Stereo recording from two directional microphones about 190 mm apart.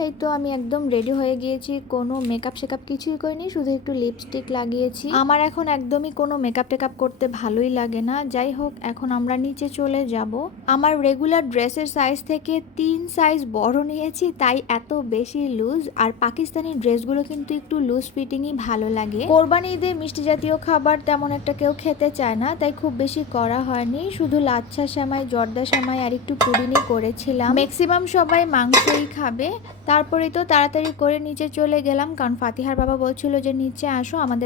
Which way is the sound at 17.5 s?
35° left (ahead or behind).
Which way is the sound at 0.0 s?
20° left (ahead or behind).